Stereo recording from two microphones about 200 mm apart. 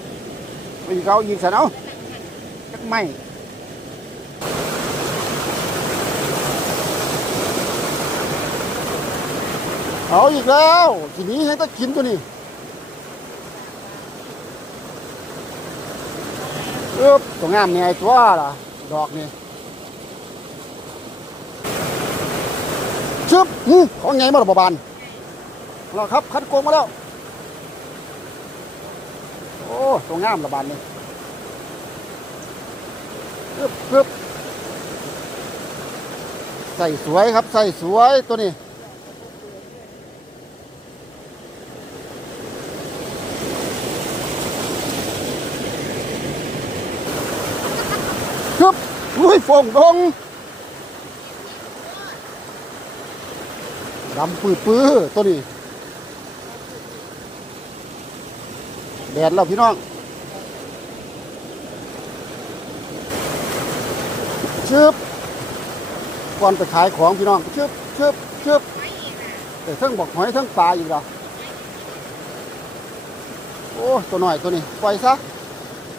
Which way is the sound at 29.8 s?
10° left (ahead or behind).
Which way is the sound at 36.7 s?
Centre (ahead or behind).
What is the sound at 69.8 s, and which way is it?
Speech, 10° left (ahead or behind).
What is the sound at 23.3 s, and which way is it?
Speech, 15° left (ahead or behind).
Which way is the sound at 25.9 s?
10° left (ahead or behind).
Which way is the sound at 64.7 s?
20° left (ahead or behind).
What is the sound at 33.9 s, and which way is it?
Speech, 5° left (ahead or behind).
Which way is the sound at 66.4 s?
15° left (ahead or behind).